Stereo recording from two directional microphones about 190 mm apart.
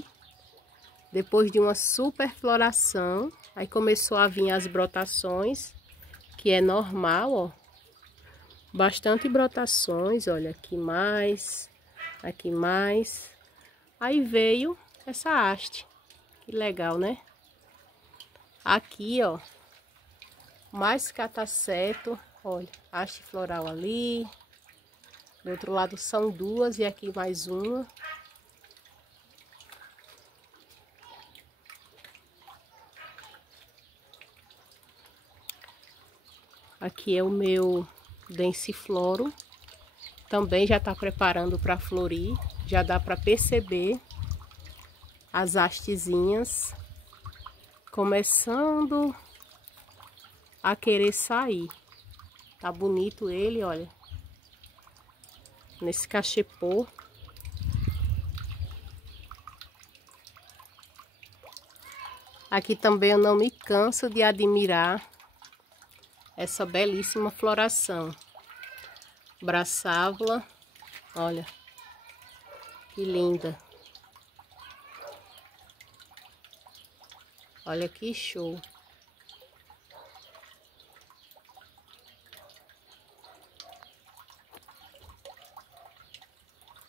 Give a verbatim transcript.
Depois de uma super floração, aí começou a vir as brotações, que é normal, ó. Bastante brotações, olha, aqui mais, aqui mais. Aí veio essa haste. Que legal, né? Aqui, ó, mais cataceto, olha, haste floral ali. Do outro lado são duas e aqui mais uma. Aqui é o meu densifloro. Também já tá preparando para florir. Já dá para perceber as hastezinhas começando a querer sair. Tá bonito ele, olha. Nesse cachepô. Aqui também eu não me canso de admirar essa belíssima floração. Braçávula, olha, que linda. Olha que show.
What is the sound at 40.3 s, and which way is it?
Speech, 5° left (ahead or behind).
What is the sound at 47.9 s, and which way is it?
Speech, 10° left (ahead or behind).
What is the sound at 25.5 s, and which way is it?
Speech, 20° left (ahead or behind).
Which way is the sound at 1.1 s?
15° left (ahead or behind).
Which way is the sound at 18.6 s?
Centre (ahead or behind).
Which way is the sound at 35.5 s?
10° left (ahead or behind).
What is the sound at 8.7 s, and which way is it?
Speech, 25° left (ahead or behind).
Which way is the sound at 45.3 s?
15° left (ahead or behind).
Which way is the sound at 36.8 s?
5° left (ahead or behind).